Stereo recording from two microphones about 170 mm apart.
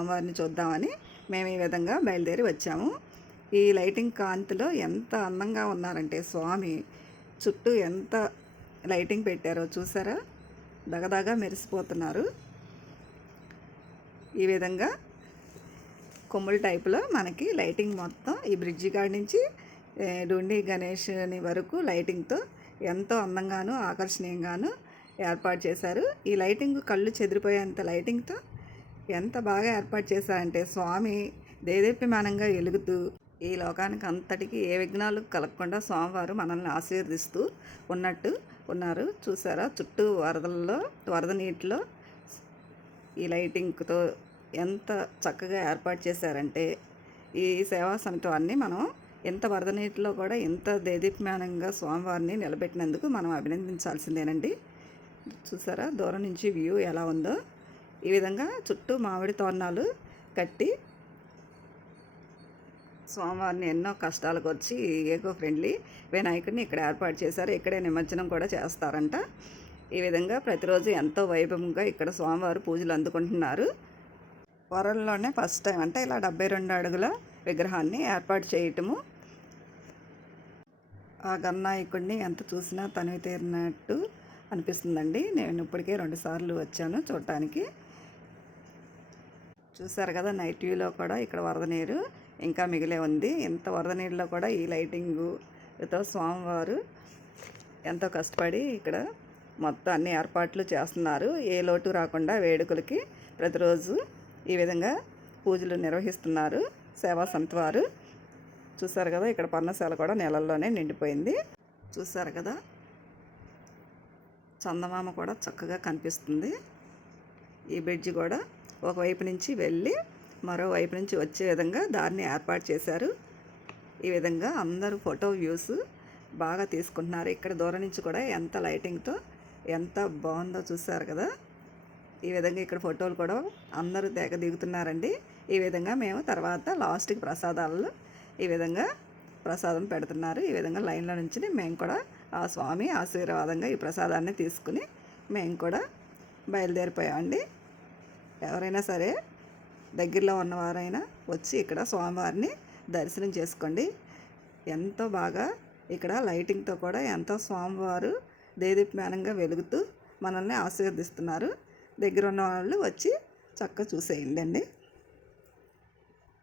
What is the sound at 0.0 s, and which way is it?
A woman's voice, 10° left (ahead or behind).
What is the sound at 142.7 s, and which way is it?
A woman's voice, 15° left (ahead or behind).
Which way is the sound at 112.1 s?
15° left (ahead or behind).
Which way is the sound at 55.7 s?
10° left (ahead or behind).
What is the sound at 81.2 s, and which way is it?
Speech, 15° left (ahead or behind).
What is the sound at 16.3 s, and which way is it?
A woman's voice, 5° left (ahead or behind).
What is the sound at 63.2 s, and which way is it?
A woman's voice, 10° left (ahead or behind).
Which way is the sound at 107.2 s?
10° right (ahead or behind).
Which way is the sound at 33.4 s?
20° left (ahead or behind).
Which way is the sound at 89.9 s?
10° left (ahead or behind).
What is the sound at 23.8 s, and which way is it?
A woman's voice, 5° left (ahead or behind).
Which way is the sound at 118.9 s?
10° left (ahead or behind).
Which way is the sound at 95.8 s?
10° left (ahead or behind).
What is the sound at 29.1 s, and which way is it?
A woman's voice, 10° left (ahead or behind).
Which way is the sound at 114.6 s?
10° left (ahead or behind).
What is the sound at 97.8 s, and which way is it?
Speech, 10° left (ahead or behind).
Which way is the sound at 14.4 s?
10° left (ahead or behind).